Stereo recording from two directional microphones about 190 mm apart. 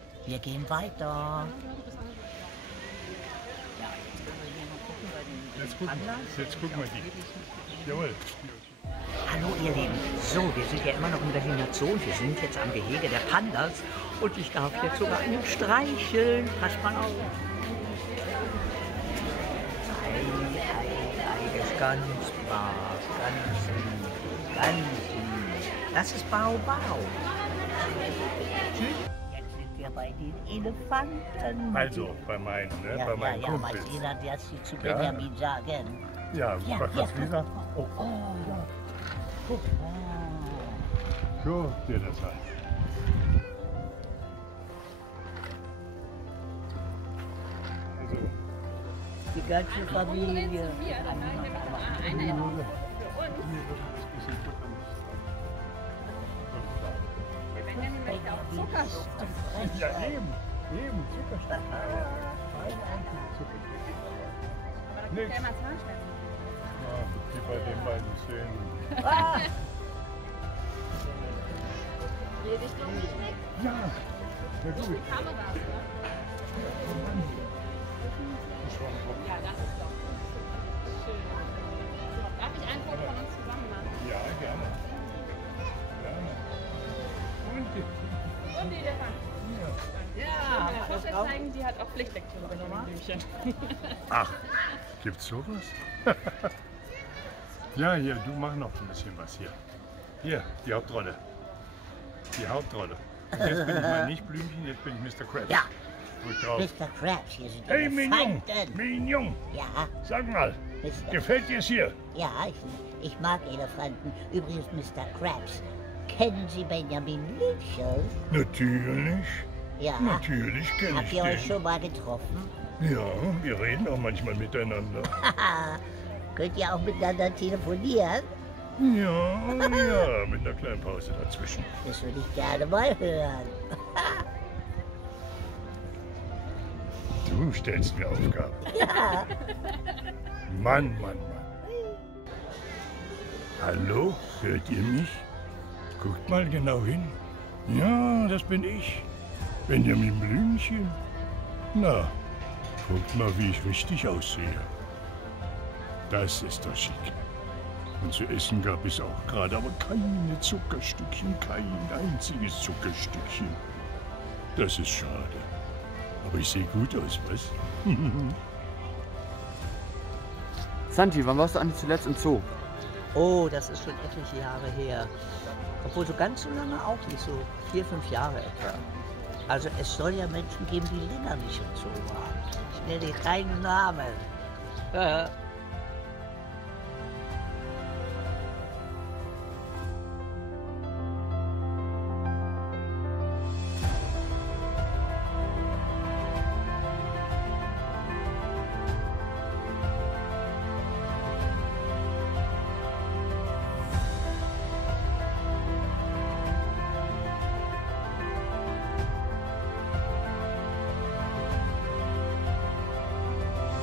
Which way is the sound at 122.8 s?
Centre (ahead or behind).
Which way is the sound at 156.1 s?
30° right (ahead or behind).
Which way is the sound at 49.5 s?
45° right (ahead or behind).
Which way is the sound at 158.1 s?
25° right (ahead or behind).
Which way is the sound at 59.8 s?
15° right (ahead or behind).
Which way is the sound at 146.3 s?
40° right (ahead or behind).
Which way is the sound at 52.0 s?
55° right (ahead or behind).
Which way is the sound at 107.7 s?
10° right (ahead or behind).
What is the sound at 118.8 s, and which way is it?
Music, 5° right (ahead or behind).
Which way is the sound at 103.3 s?
10° right (ahead or behind).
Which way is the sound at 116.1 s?
10° right (ahead or behind).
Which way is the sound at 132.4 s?
10° right (ahead or behind).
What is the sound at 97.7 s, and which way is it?
Speech, 5° left (ahead or behind).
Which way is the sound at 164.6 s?
35° right (ahead or behind).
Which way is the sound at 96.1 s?
Centre (ahead or behind).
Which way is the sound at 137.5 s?
Centre (ahead or behind).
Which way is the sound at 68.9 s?
50° right (ahead or behind).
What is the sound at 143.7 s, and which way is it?
Speech, 35° right (ahead or behind).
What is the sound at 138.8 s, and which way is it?
Speech, 10° right (ahead or behind).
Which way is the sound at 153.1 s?
30° right (ahead or behind).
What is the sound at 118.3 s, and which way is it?
Speech, centre (ahead or behind).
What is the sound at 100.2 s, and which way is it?
Speech, centre (ahead or behind).